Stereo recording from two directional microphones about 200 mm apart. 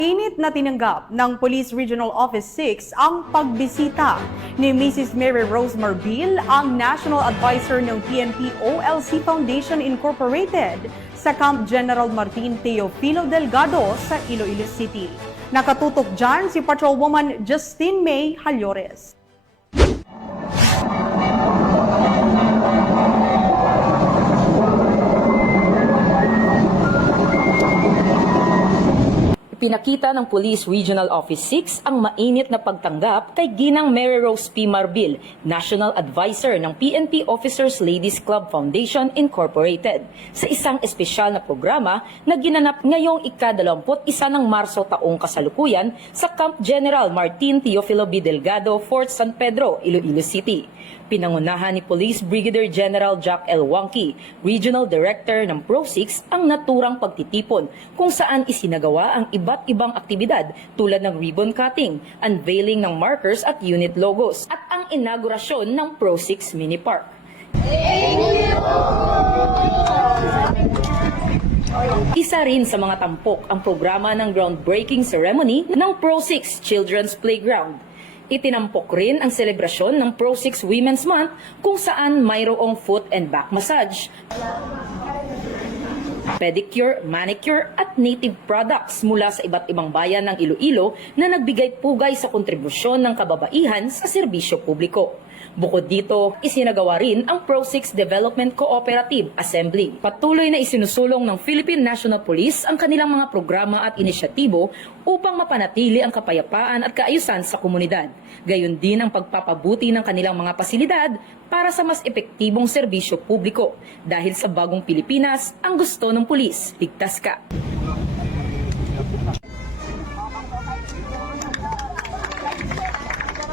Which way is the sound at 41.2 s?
30° right (ahead or behind).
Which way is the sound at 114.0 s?
50° right (ahead or behind).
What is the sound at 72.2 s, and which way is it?
A woman's voice, 40° right (ahead or behind).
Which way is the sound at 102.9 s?
50° right (ahead or behind).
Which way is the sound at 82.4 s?
40° right (ahead or behind).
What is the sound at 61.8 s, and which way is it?
A woman's voice, 40° right (ahead or behind).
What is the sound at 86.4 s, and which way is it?
A woman's voice, 45° right (ahead or behind).